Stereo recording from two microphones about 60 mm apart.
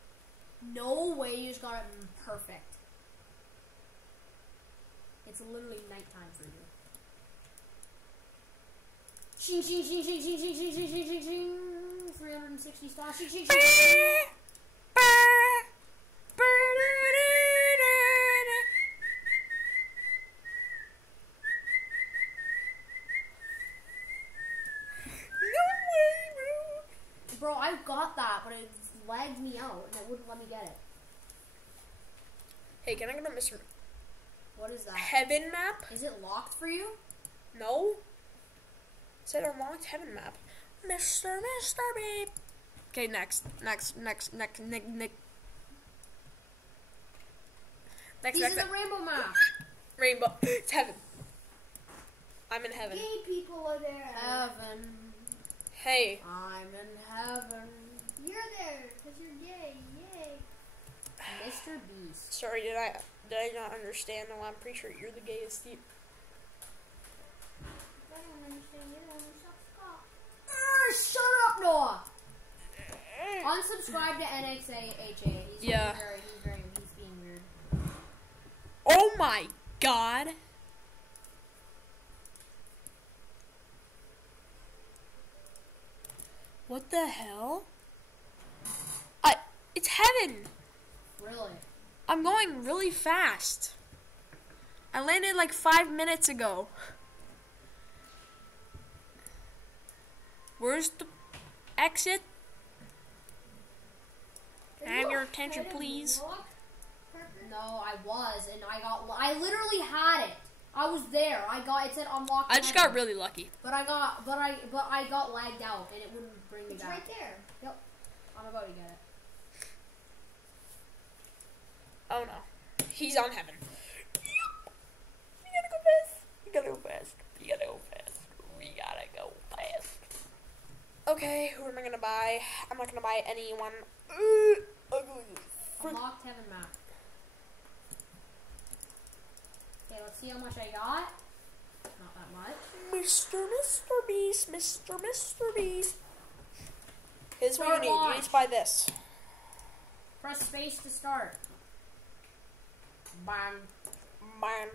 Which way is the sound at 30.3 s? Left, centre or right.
Left.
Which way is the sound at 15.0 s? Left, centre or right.
Centre.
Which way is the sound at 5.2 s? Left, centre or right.
Left.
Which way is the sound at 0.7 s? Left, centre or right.
Left.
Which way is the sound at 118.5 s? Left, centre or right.
Left.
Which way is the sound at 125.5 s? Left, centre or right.
Centre.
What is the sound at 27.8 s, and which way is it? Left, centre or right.
A woman's voice, left.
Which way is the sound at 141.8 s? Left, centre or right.
Left.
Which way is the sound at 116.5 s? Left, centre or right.
Left.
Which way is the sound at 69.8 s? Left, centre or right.
Left.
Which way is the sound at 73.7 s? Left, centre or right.
Left.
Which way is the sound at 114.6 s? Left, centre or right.
Left.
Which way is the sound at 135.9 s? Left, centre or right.
Left.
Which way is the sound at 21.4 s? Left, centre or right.
Left.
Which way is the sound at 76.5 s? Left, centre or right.
Left.